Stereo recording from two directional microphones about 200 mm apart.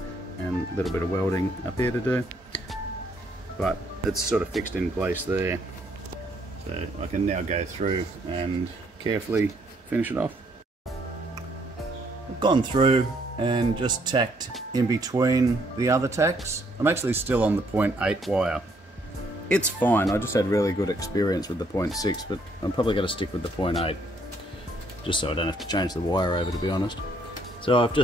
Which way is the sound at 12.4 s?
25° right (ahead or behind).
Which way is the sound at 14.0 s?
20° right (ahead or behind).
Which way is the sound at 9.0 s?
15° right (ahead or behind).